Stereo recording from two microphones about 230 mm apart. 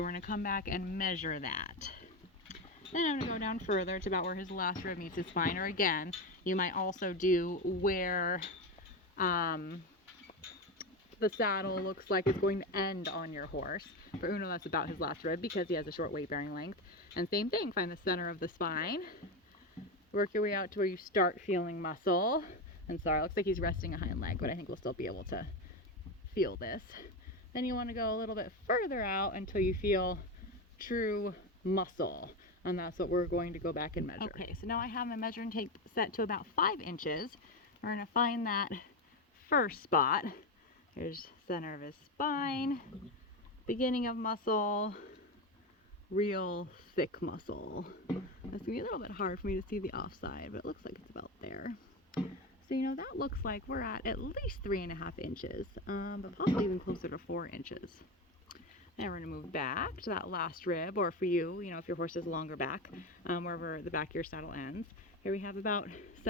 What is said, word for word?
We're going to come back and measure that. Then I'm going to go down further to about where his last rib meets his spine. Or again, you might also do where um, the saddle looks like it's going to end on your horse. For Uno, that's about his last rib because he has a short weight-bearing length. And same thing, find the center of the spine. Work your way out to where you start feeling muscle. And sorry, it looks like he's resting a hind leg, but I think we'll still be able to feel this. Then you want to go a little bit further out until you feel true muscle. And that's what we're going to go back and measure. Okay, so now I have my measuring tape set to about five inches. We're going to find that first spot. Here's center of his spine, beginning of muscle, real thick muscle. It's going to be a little bit hard for me to see the offside, but it looks like it's about there. So, you know, that looks like we're at at least three and a half inches, um, but possibly even closer to four inches. Then we're going to move back to that last rib, or for you, you know, if your horse has a longer back, um, wherever the back of your saddle ends. Here we have about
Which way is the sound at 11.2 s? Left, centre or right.
Left.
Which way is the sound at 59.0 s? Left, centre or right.
Left.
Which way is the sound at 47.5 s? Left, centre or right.
Left.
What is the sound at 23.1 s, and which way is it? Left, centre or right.
Speech, left.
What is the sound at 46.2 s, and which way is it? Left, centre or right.
Speech, left.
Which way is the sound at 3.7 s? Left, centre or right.
Left.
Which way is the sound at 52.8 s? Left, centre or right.
Left.